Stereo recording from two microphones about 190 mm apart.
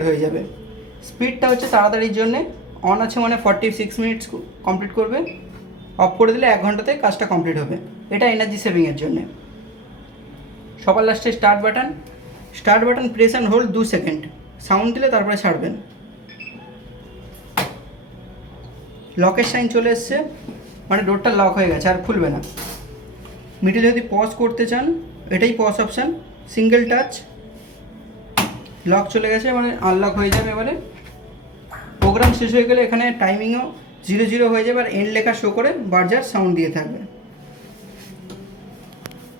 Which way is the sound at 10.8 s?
25° right (ahead or behind).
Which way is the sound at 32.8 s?
30° right (ahead or behind).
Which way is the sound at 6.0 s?
40° right (ahead or behind).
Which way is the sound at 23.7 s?
40° right (ahead or behind).